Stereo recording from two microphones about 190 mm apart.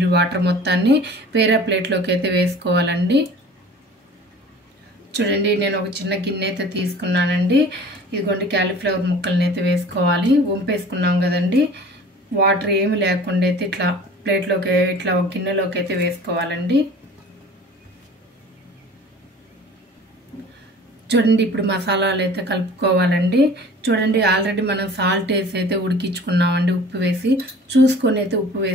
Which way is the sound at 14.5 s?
65° right (ahead or behind).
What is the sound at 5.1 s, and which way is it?
Speech, 65° right (ahead or behind).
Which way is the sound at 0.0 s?
60° right (ahead or behind).